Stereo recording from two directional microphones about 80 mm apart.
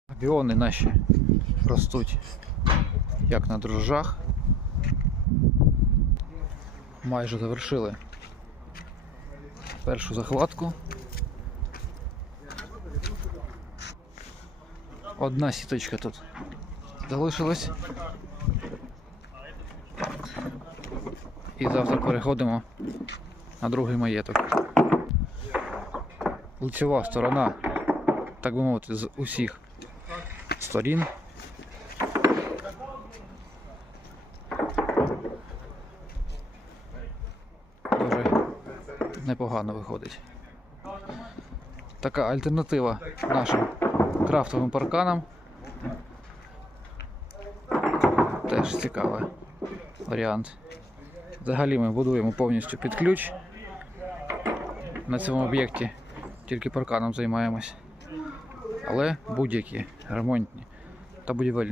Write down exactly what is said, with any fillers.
Біони наші ростуть як на дрожжах. Майже завершили першу захватку. Одна сіточка тут залишилась. І завтра переходимо на другий маєток. Лицьова сторона, так би мовити, з усіх сторін. Дуже непогано виходить. Така альтернатива нашим крафтовим парканам. Теж цікавий варіант. Взагалі ми будуємо повністю під ключ. На цьому об'єкті тільки парканом займаємось. Але будь-які ремонтні та будівельні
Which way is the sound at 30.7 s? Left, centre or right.
Right.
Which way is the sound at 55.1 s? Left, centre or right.
Centre.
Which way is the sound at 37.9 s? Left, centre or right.
Centre.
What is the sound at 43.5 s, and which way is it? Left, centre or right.
Thunder, left.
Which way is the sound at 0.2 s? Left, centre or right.
Centre.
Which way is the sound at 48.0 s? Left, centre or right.
Centre.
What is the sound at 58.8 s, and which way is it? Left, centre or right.
Speech, centre.